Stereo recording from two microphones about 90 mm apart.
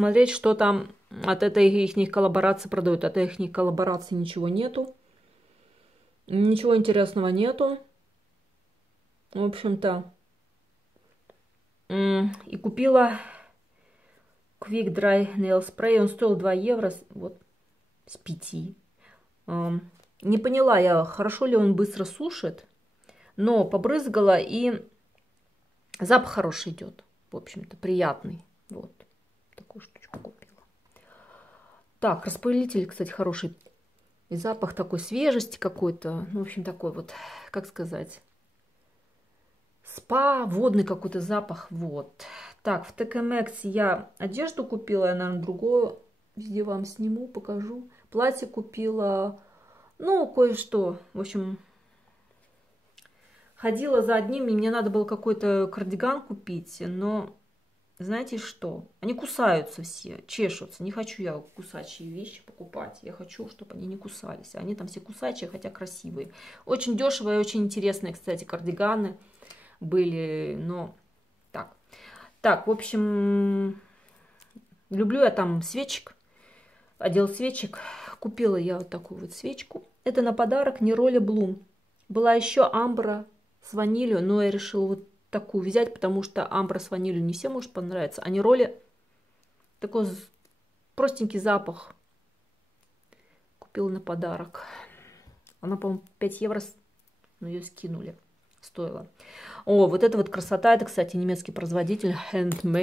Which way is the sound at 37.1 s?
Centre (ahead or behind).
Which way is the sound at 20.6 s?
30° right (ahead or behind).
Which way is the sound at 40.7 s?
5° left (ahead or behind).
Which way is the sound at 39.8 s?
25° right (ahead or behind).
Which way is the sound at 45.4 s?
45° right (ahead or behind).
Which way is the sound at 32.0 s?
15° left (ahead or behind).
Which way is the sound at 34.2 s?
40° right (ahead or behind).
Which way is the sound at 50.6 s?
10° right (ahead or behind).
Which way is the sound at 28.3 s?
15° left (ahead or behind).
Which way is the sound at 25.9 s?
5° right (ahead or behind).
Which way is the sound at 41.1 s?
5° left (ahead or behind).